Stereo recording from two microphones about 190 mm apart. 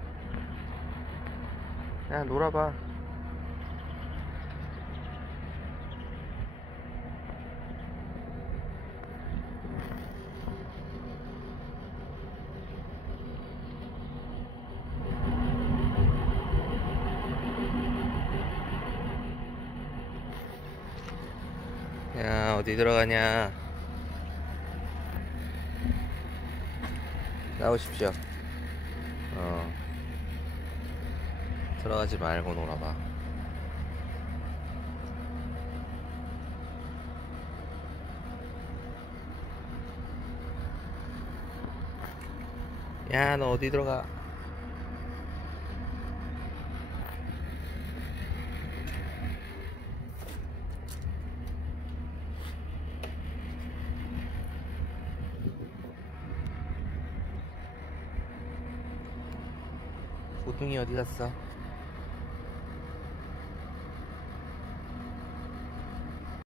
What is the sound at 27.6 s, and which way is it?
Speech, centre (ahead or behind).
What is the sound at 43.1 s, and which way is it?
Speech, centre (ahead or behind).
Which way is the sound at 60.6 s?
10° left (ahead or behind).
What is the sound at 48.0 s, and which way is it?
Vehicle, 65° left (ahead or behind).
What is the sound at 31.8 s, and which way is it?
Speech, 5° left (ahead or behind).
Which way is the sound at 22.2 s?
5° right (ahead or behind).